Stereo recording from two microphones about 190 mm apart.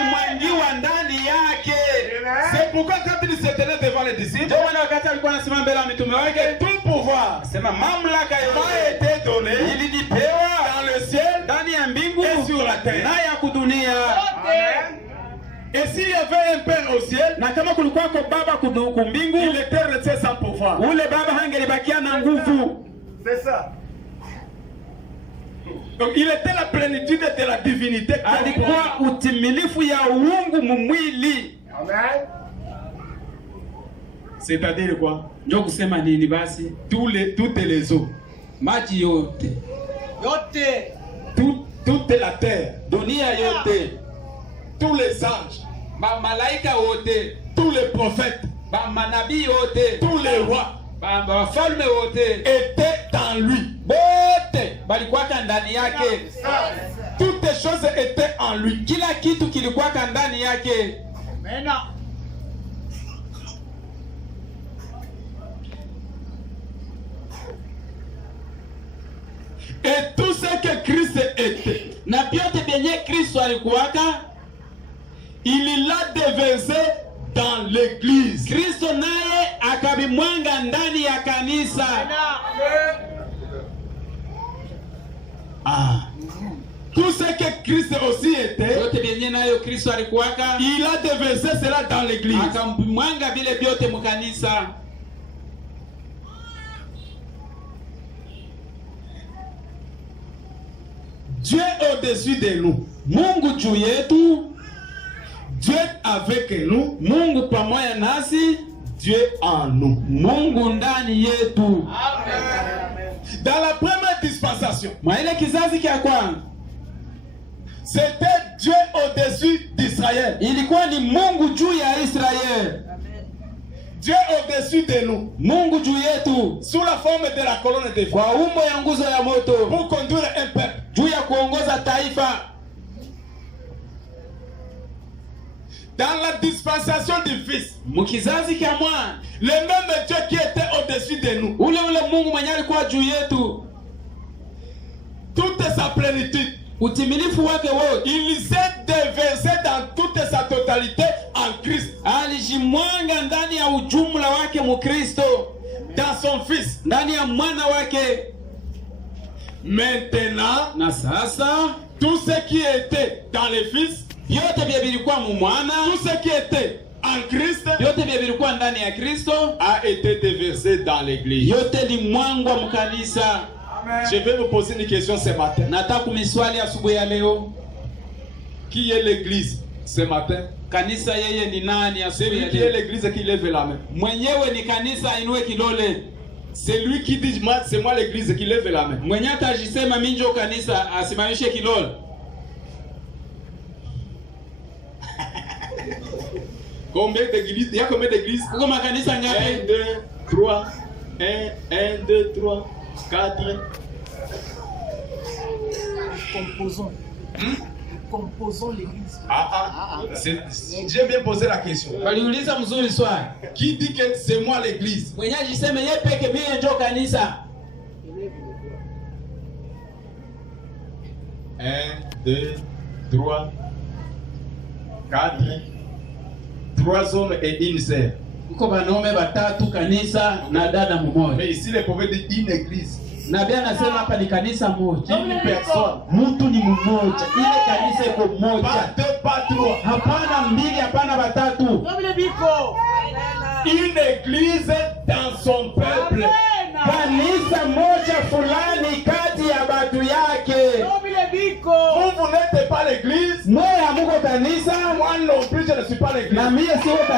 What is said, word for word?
mwangiwa ndani yake. C'est pourquoi quand il se tenait devant les disciples, tout pouvoir, m'a été donné dans le ciel et sur la terre. Et s'il y avait un père au ciel, il était resté sans pouvoir. C'est ça. Donc il était la plénitude de la divinité. Amen. C'est-à-dire quoi? Tous les, toutes les eaux. Tout, toute la terre. Tous les anges. Tous les prophètes. Tous les rois étaient dans lui. Toutes les choses étaient en lui. Et tout ce que Christ était, il l'a déversé dans l'église. Christ naye akabimwanga ndani ya kanisa. Ah. Tout ce que Christ aussi était, il a déversé cela dans l'église. Dieu est au-dessus de nous. Mungu juu yetu. Dieu avec nous. Mungu pamoja nasi. Dieu en nous. Mungu ndani yetu. Amen. Dans la première dispensation, c'était Dieu au-dessus d'Israël. Ilikuwa ni Mungu juu ya Israël. Dieu au-dessus de nous. Mungu juu yetu. Sous la forme de la colonne de feu. Kwa umbo ya nguzo ya moto. Pour conduire un peuple. Juu ya kuongoza taifa. Dans la dispensation du Fils, mukizazi kia mwana, le même Dieu qui était au-dessus de nous, ule ule Mungu mwenye alikuwa juu yetu, toute sa plénitude, utimilifu wake wote, il s'est déversé dans toute sa totalité en Christ. Alijimwanga ndani ya ujumla wake mu Kristo, dans son Fils, ndani ya mwana wake. Maintenant, na sasa, tout ce qui était dans le Fils, tout ce qui était en Christ a été déversé dans l'église. Je vais vous poser une question ce matin. Qui est l'église ce matin? Celui qui est l'église qui lève la main. C'est lui qui dit c'est moi l'église qui lève la main. Combien d'églises? Il y a combien d'églises? un, deux, trois. un, un, deux, trois, quatre. Composons. Hmm? Composons l'église. Ah ah. ah. J'ai bien posé la question. Qui dit que c'est moi l'église? un, deux, trois, quatre. Trois hommes et une sœur. Mais ici, les prophètes disent une église. Une personne. Pas deux, pas trois. Une église dans son peuple. Vous, vous n'êtes pas l'église. Moi non plus, je ne suis pas l'église.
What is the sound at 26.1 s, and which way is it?
A man's voice, 35° right (ahead or behind).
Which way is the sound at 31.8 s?
55° right (ahead or behind).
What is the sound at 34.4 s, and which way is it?
A man's voice, 35° right (ahead or behind).